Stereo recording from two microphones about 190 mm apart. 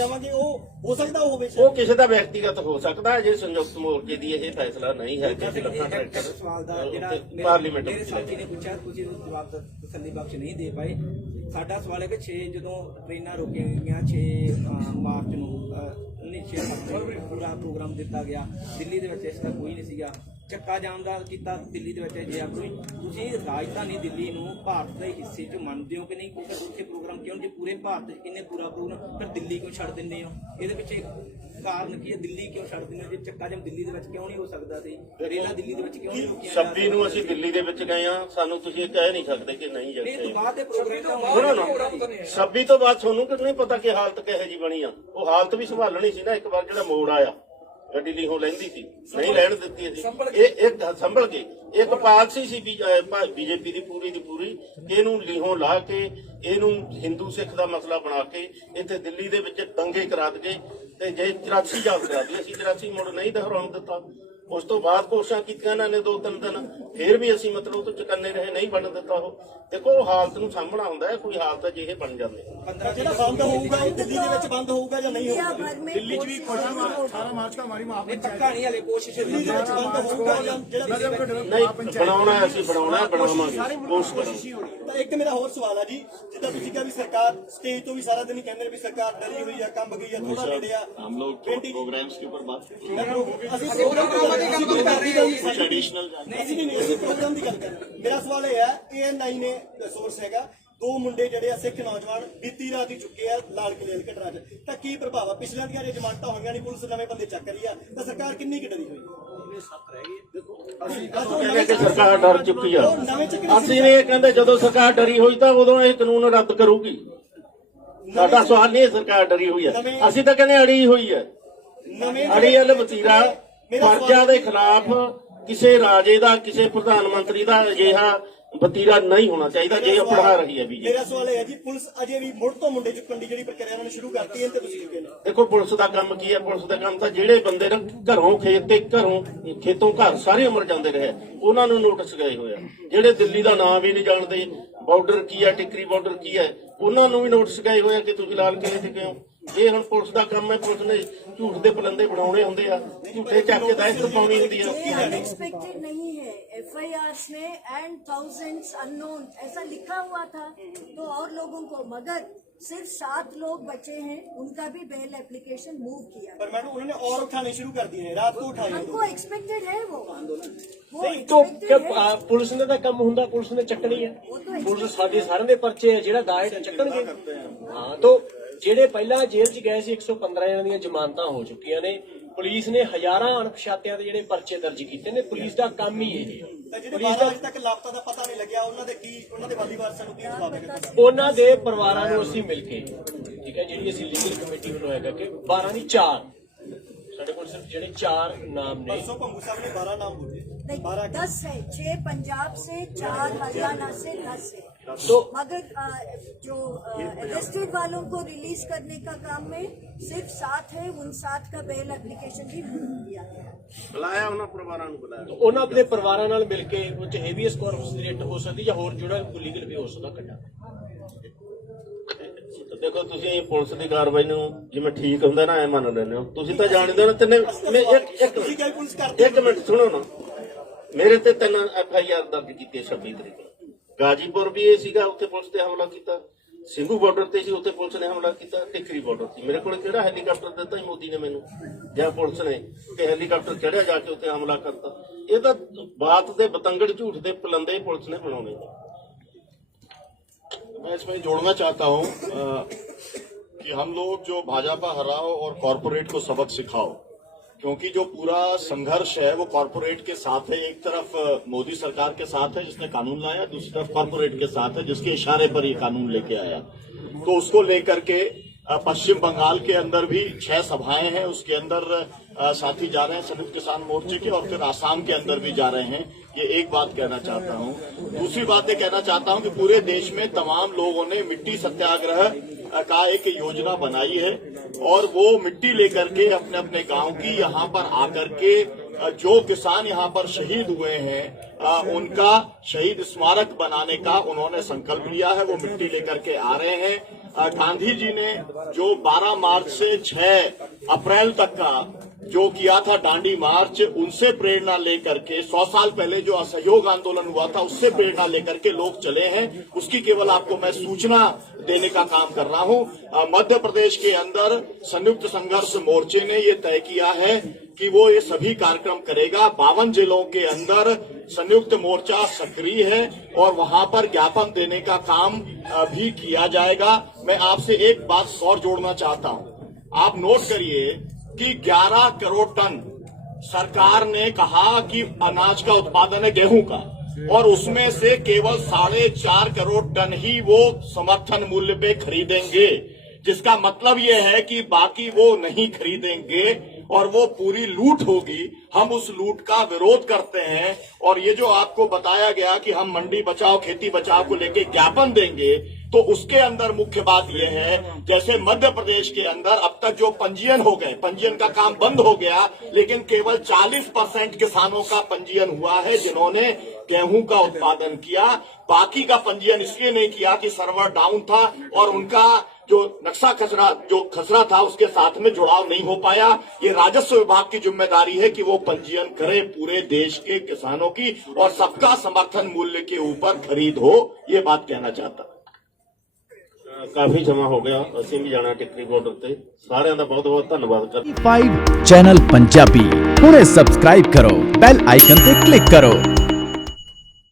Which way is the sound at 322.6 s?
35° right (ahead or behind).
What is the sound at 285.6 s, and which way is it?
A man's voice, 30° right (ahead or behind).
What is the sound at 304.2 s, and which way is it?
A man's voice, 35° right (ahead or behind).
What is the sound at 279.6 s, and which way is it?
A man's voice, 30° right (ahead or behind).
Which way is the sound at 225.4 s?
35° right (ahead or behind).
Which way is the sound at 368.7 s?
30° right (ahead or behind).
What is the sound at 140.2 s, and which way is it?
A man's voice, 30° right (ahead or behind).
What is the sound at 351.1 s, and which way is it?
A man's voice, 30° right (ahead or behind).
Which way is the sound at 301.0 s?
35° right (ahead or behind).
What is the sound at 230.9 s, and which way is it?
A man's voice, 35° right (ahead or behind).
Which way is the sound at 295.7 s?
35° right (ahead or behind).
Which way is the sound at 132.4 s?
35° right (ahead or behind).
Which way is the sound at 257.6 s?
35° right (ahead or behind).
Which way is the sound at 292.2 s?
35° right (ahead or behind).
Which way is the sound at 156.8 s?
15° right (ahead or behind).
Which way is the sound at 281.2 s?
30° right (ahead or behind).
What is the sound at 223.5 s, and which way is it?
A man's voice, 35° right (ahead or behind).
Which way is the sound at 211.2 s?
15° right (ahead or behind).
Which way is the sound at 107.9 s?
40° right (ahead or behind).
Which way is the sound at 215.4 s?
35° right (ahead or behind).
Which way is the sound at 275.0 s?
30° right (ahead or behind).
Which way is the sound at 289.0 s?
30° right (ahead or behind).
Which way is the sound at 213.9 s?
Centre (ahead or behind).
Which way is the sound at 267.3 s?
35° right (ahead or behind).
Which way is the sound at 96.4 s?
40° right (ahead or behind).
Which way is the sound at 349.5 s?
35° right (ahead or behind).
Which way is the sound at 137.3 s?
35° right (ahead or behind).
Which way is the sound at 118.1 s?
35° right (ahead or behind).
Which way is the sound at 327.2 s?
35° right (ahead or behind).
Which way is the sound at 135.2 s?
35° right (ahead or behind).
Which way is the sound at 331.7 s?
35° right (ahead or behind).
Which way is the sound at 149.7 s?
35° right (ahead or behind).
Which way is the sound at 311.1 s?
35° right (ahead or behind).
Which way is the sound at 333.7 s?
35° right (ahead or behind).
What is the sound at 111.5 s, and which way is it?
A man's voice, 35° right (ahead or behind).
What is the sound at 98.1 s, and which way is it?
A man's voice, 40° right (ahead or behind).